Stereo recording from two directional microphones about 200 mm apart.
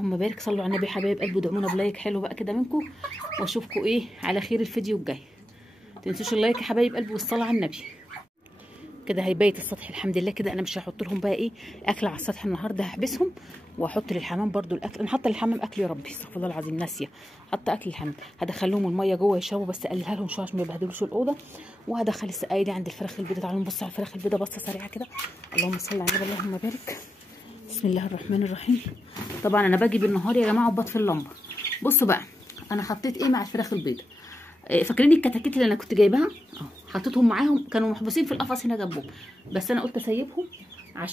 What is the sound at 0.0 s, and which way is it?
Speech, centre (ahead or behind).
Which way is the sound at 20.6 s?
10° right (ahead or behind).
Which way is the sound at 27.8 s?
35° left (ahead or behind).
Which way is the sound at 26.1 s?
15° left (ahead or behind).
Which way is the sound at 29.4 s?
10° left (ahead or behind).